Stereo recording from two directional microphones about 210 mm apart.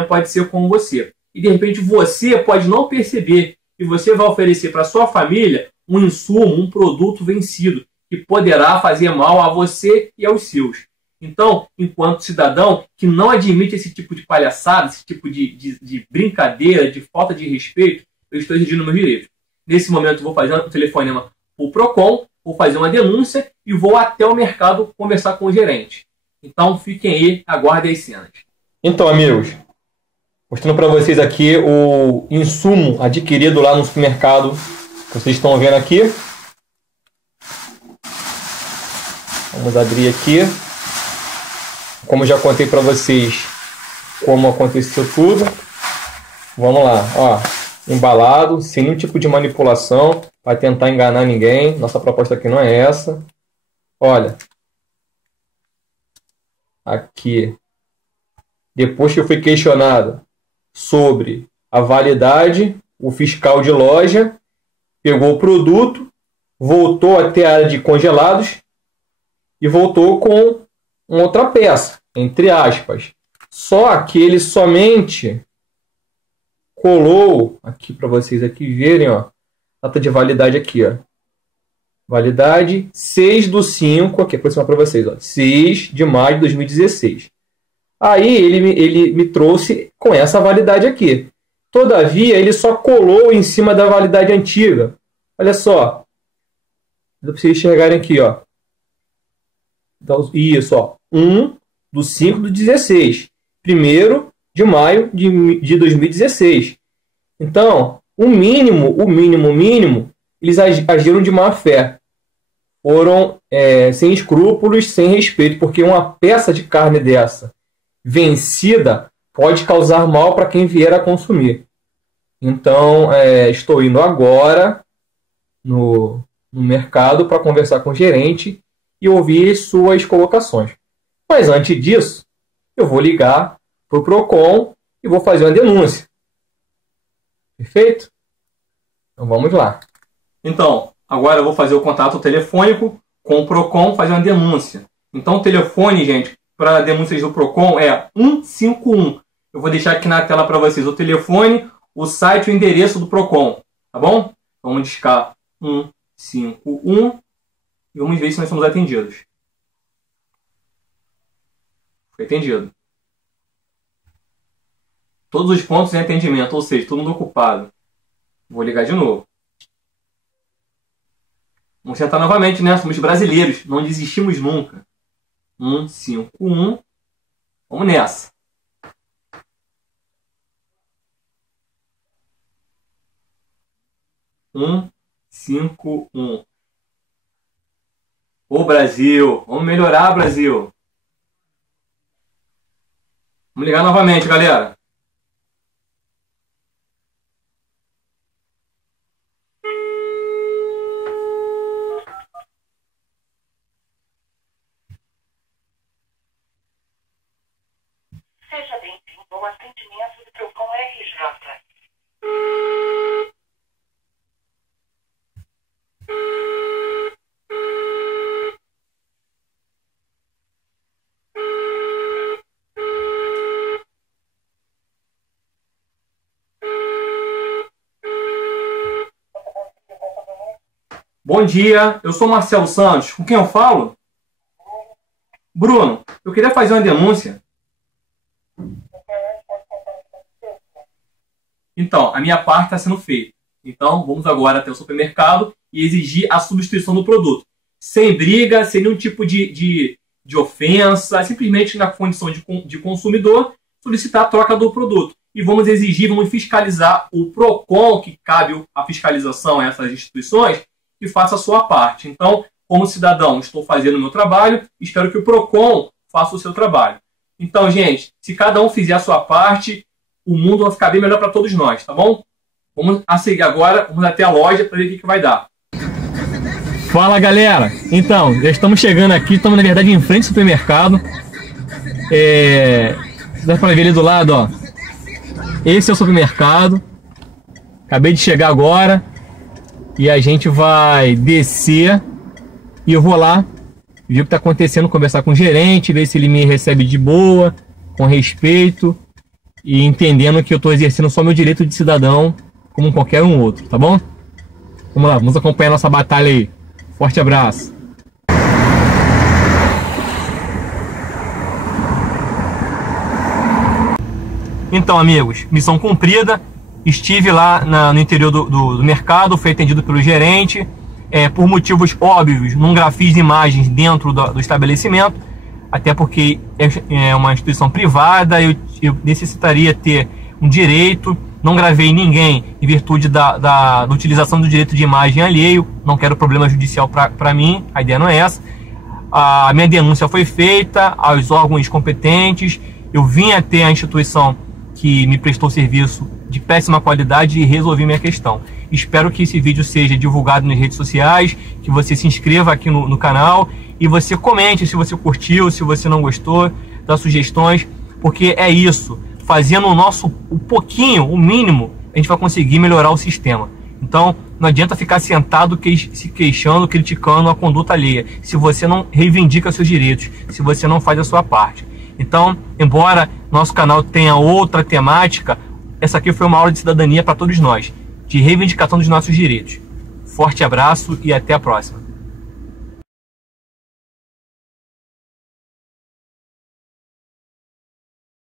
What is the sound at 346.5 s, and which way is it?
Speech, 5° left (ahead or behind).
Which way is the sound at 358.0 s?
10° left (ahead or behind).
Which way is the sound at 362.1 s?
5° left (ahead or behind).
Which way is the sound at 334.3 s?
20° left (ahead or behind).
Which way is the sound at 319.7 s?
15° left (ahead or behind).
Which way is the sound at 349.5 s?
5° left (ahead or behind).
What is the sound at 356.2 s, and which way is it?
Speech, 20° left (ahead or behind).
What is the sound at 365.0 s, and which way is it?
Speech, 5° left (ahead or behind).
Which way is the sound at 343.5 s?
10° left (ahead or behind).